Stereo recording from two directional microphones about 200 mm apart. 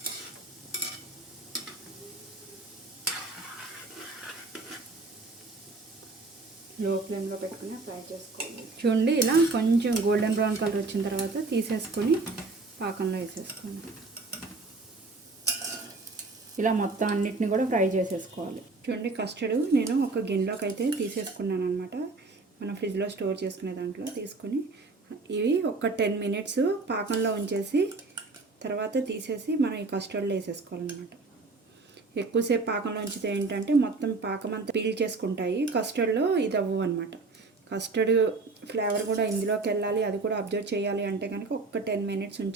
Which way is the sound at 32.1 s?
60° right (ahead or behind).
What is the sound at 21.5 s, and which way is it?
Speech, 55° right (ahead or behind).